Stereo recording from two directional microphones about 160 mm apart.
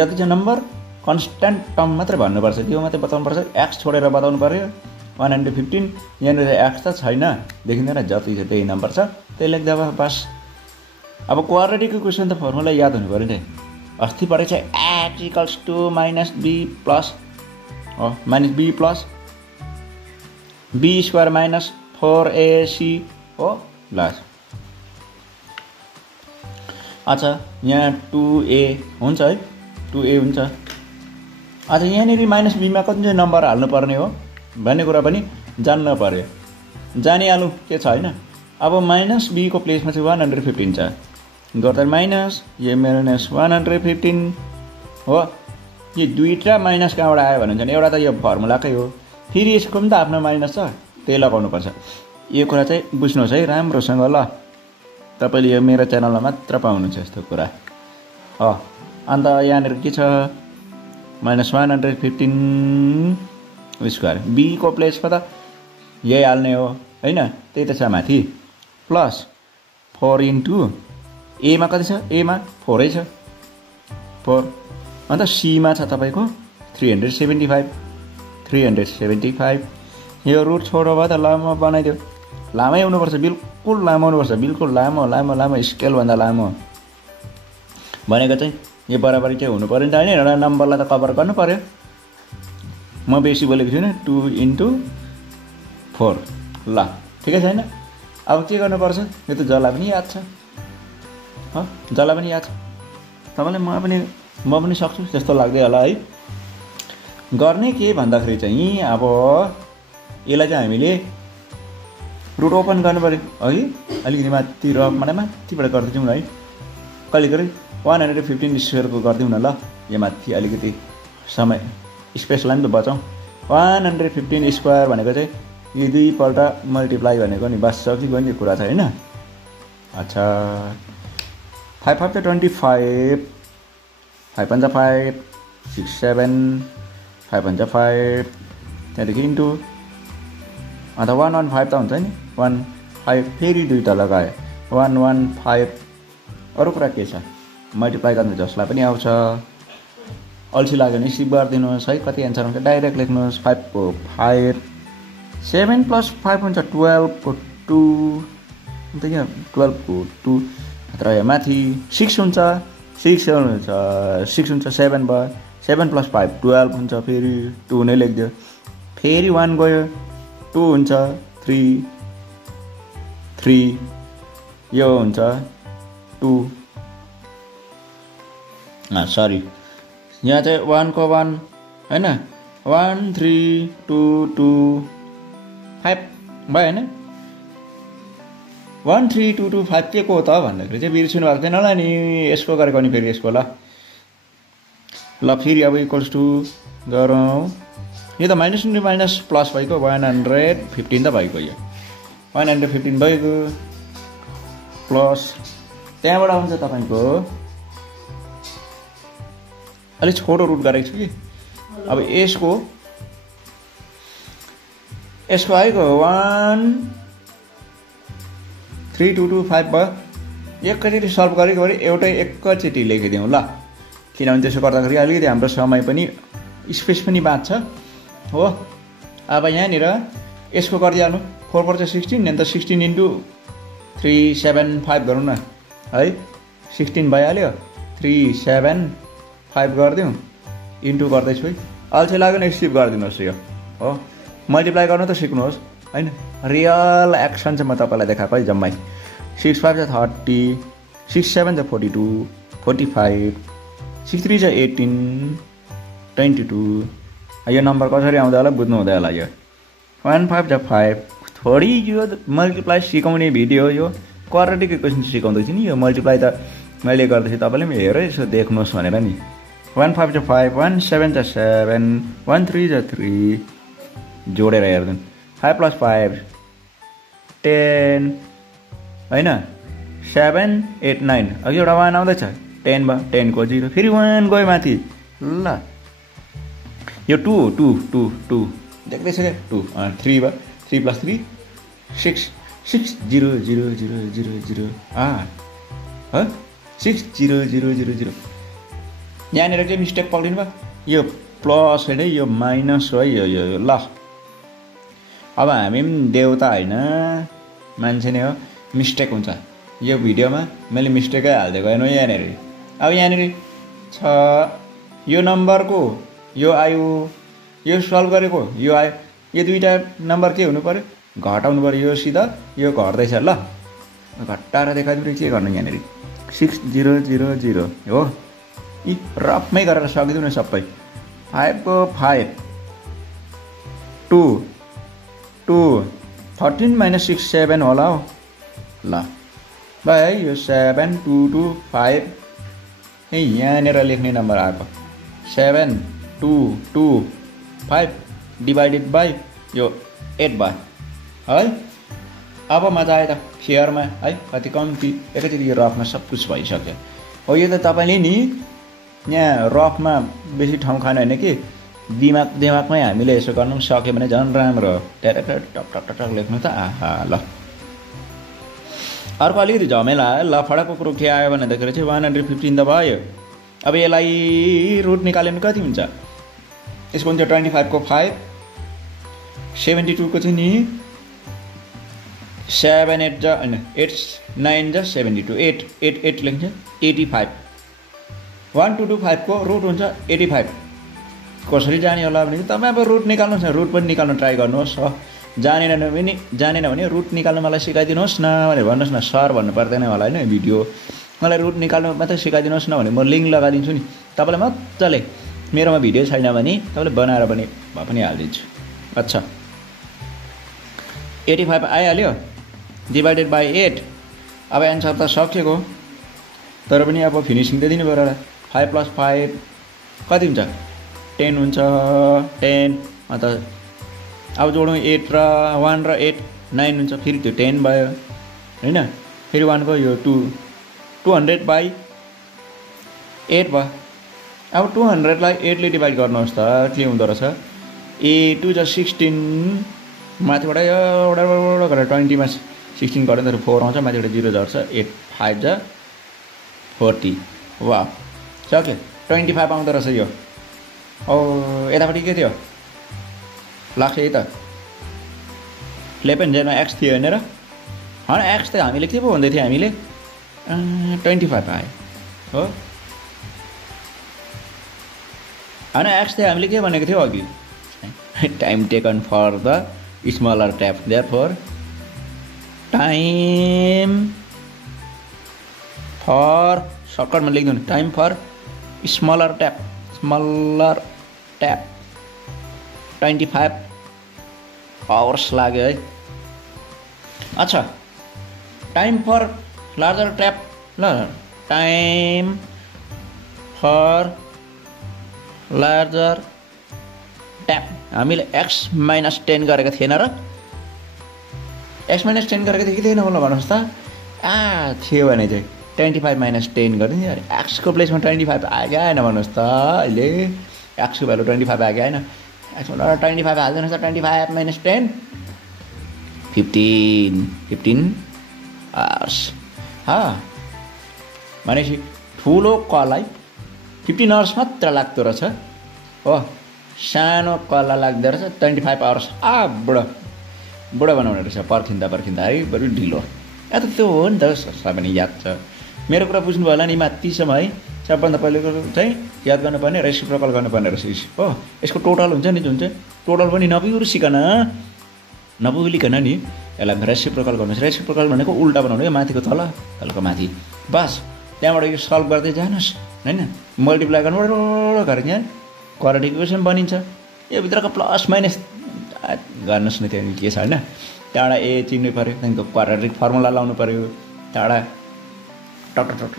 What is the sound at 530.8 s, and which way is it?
A man's voice, 35° right (ahead or behind).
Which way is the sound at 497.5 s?
35° right (ahead or behind).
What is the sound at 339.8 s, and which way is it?
Speech, 25° right (ahead or behind).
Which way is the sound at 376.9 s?
30° right (ahead or behind).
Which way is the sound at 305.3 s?
30° right (ahead or behind).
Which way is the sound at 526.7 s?
30° right (ahead or behind).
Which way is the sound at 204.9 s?
25° right (ahead or behind).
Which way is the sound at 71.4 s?
30° right (ahead or behind).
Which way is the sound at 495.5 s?
40° right (ahead or behind).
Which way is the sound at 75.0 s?
30° right (ahead or behind).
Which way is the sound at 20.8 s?
30° right (ahead or behind).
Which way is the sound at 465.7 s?
35° right (ahead or behind).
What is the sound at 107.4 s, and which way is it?
Speech, 25° right (ahead or behind).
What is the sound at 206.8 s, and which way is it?
Speech, 30° right (ahead or behind).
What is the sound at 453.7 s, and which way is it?
Speech, 30° right (ahead or behind).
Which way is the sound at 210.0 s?
25° right (ahead or behind).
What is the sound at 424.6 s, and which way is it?
A man's voice, 35° right (ahead or behind).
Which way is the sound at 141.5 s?
25° right (ahead or behind).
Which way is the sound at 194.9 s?
30° right (ahead or behind).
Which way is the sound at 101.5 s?
30° right (ahead or behind).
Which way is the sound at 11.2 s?
30° right (ahead or behind).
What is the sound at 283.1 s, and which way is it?
A man's voice, 15° right (ahead or behind).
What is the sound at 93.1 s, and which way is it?
Speech, 30° right (ahead or behind).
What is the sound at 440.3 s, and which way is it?
A man's voice, 35° right (ahead or behind).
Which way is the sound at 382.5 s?
30° right (ahead or behind).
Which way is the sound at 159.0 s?
20° right (ahead or behind).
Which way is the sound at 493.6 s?
40° right (ahead or behind).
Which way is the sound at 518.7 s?
35° right (ahead or behind).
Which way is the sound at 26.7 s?
30° right (ahead or behind).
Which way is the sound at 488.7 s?
35° right (ahead or behind).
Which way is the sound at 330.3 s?
20° right (ahead or behind).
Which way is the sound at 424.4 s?
35° right (ahead or behind).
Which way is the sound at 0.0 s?
30° right (ahead or behind).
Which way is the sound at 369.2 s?
30° right (ahead or behind).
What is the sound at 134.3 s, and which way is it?
A man's voice, 20° right (ahead or behind).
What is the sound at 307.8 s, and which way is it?
Speech, 25° right (ahead or behind).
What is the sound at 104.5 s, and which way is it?
Speech, 30° right (ahead or behind).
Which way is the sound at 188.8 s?
30° right (ahead or behind).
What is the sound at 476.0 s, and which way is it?
Speech, 40° right (ahead or behind).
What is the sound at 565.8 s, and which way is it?
Speech, 30° right (ahead or behind).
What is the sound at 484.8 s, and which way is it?
Speech, 40° right (ahead or behind).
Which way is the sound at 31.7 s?
25° right (ahead or behind).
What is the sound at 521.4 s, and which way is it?
A man's voice, 30° right (ahead or behind).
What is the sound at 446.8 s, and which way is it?
A man's voice, 35° right (ahead or behind).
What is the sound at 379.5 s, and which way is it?
Speech, 30° right (ahead or behind).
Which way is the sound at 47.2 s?
30° right (ahead or behind).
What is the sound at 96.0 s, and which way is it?
Speech, 30° right (ahead or behind).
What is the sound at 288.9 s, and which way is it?
Speech, 25° right (ahead or behind).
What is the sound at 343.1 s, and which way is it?
Speech, 30° right (ahead or behind).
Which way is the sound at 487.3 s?
40° right (ahead or behind).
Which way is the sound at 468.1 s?
35° right (ahead or behind).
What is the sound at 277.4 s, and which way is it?
Speech, 15° right (ahead or behind).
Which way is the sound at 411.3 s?
35° right (ahead or behind).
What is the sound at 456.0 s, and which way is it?
Speech, 35° right (ahead or behind).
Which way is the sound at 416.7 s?
30° right (ahead or behind).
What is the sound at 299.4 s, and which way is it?
Speech, 30° right (ahead or behind).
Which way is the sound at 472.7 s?
40° right (ahead or behind).